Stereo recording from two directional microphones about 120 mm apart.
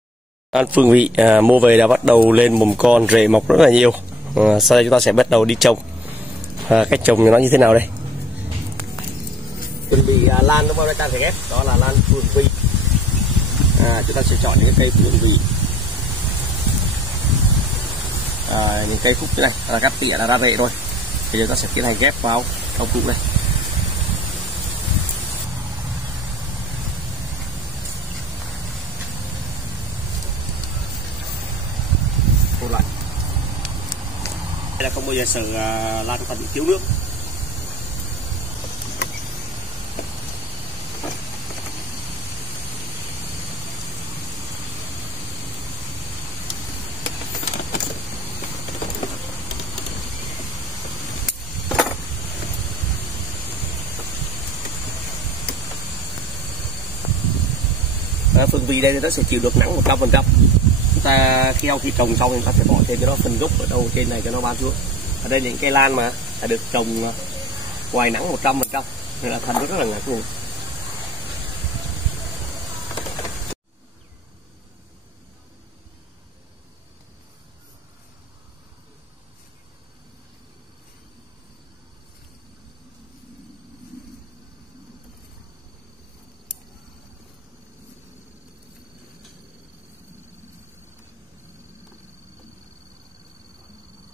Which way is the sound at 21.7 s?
35° right (ahead or behind).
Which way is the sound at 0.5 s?
10° right (ahead or behind).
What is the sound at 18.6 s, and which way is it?
Speech, 35° right (ahead or behind).